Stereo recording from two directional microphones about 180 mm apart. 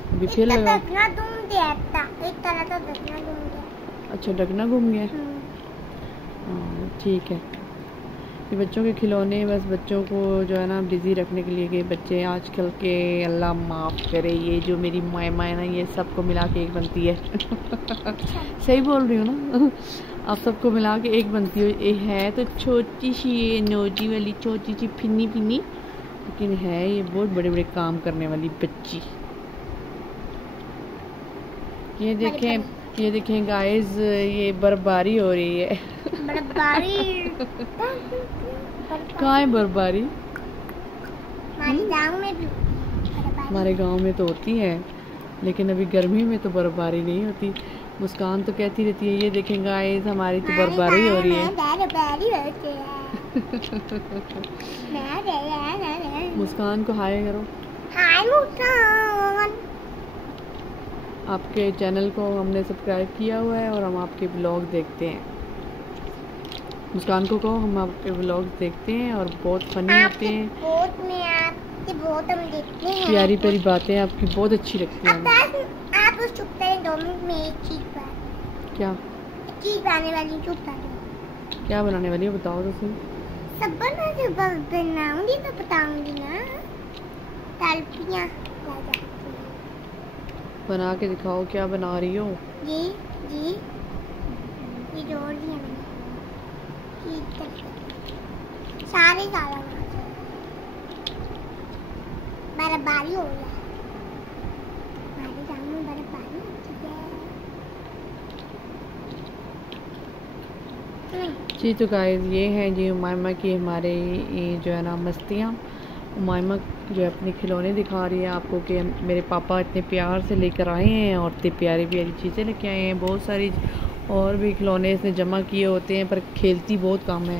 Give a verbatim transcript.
अभी फिर लगा ढकना घूम गया था, एक तरह का ढकना घूम गया। अच्छा ढकना घूम गया। हाँ ठीक है। ये बच्चों के खिलौने बस बच्चों को जो है ना बिज़ी रखने के लिए कि बच्चे आजकल के अल्लाह माफ़ करे, ये जो मेरी मायमा है ना ये सबको मिला के एक बनती है। सही बोल रही हूँ ना? आप सबको मिला के एक बनती हो। ये है तो छोटी सी ये नोजी वाली छोटी सी फिनी फिनी, लेकिन है ये बहुत बड़े बड़े काम करने वाली बच्ची। ये देखें ये देखें गाइस, ये बर्फबारी हो रही है। बर्फबारी कहाँ है बर्फबारी? हमारे गांव में भी हमारे गांव में तो होती है, लेकिन अभी गर्मी में तो बर्फबारी नहीं होती। मुस्कान तो कहती रहती है ये देखें गाइस हमारी तो बर्फबारी हो रही है। मुस्कान को हाय करो। हाय मुस्कान। आपके चैनल को हमने सब्सक्राइब किया हुआ है और हम आपके ब्लॉग देखते हैं। मुस्कान को कहो हम आपके ब्लॉग देखते हैं और बहुत फनी होते हैं। बहुत में आपकी बहुत हम देखते हैं। प्यारी प्यारी बातें आपकी बहुत अच्छी लगती हैं। आप उस चुप करें दो मिनट में एक चीज बात। क्या चीज बनाने वाली? चुप करो। क्या बनाने वाली है बताओ तो सही। सब बनाऊंगी तो बताऊंगी ना। तलपियाँ बना के दिखाओ, क्या बना रही हो? जी जी ये जोड़ दिया मैंने। सारे सारा बर्फबारी हो गया। हमारे गाँव में बर्फबारी होती है। जी तो गाइस ये है जी उमाइमा की हमारे ये जो है ना मस्तियाँ। उमाइमा जो है अपने खिलौने दिखा रही है आपको कि मेरे पापा इतने प्यार से लेकर आए हैं और इतनी प्यारी प्यारी चीज़ें लेके आए हैं। बहुत सारी और भी खिलौने इसने जमा किए होते हैं, पर खेलती बहुत कम है।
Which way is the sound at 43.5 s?
5° left (ahead or behind).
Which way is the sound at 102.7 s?
20° left (ahead or behind).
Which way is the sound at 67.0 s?
5° left (ahead or behind).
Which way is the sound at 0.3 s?
10° left (ahead or behind).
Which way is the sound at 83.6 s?
10° left (ahead or behind).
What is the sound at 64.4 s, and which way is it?
Speech, centre (ahead or behind).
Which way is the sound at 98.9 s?
15° left (ahead or behind).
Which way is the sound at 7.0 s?
5° left (ahead or behind).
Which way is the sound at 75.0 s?
20° left (ahead or behind).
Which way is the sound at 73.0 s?
5° left (ahead or behind).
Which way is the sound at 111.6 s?
Centre (ahead or behind).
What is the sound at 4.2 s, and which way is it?
Speech, 5° left (ahead or behind).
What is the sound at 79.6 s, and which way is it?
A child's voice, 15° left (ahead or behind).